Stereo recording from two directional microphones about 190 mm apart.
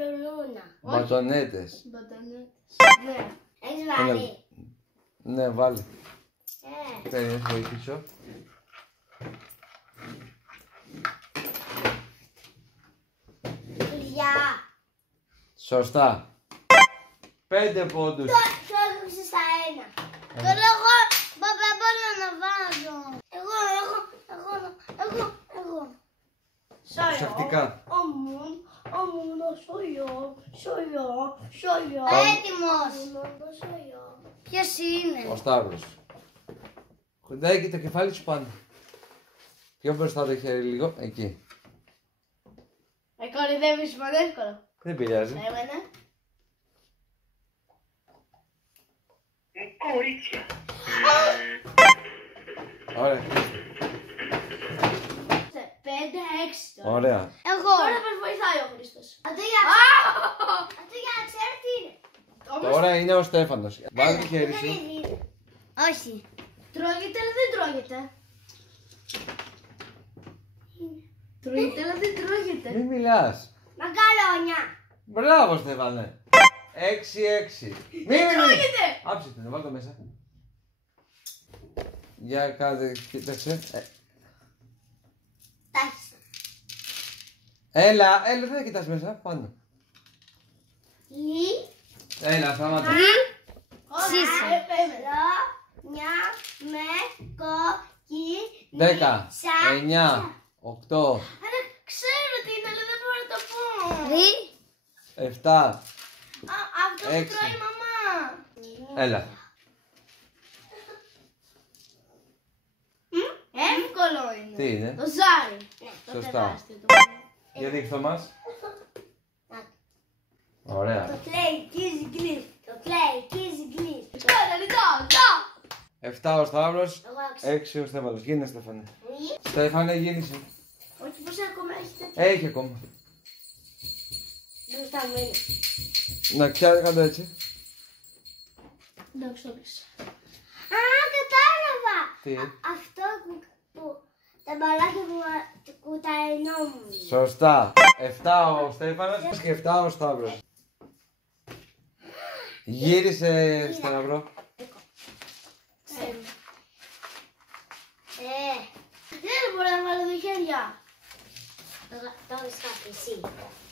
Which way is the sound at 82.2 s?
30° left (ahead or behind).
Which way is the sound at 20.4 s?
5° left (ahead or behind).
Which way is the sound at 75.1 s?
30° left (ahead or behind).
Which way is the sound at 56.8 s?
30° left (ahead or behind).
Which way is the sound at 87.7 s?
30° left (ahead or behind).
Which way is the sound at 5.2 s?
30° left (ahead or behind).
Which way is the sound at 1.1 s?
30° left (ahead or behind).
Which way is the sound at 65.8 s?
45° left (ahead or behind).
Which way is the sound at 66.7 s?
15° right (ahead or behind).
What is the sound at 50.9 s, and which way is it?
Music, 5° left (ahead or behind).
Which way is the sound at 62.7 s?
25° left (ahead or behind).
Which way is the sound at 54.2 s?
5° left (ahead or behind).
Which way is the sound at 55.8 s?
5° right (ahead or behind).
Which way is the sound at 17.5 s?
10° left (ahead or behind).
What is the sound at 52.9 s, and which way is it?
Speech, 20° left (ahead or behind).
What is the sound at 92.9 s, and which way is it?
A child's voice, centre (ahead or behind).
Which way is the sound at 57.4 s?
10° left (ahead or behind).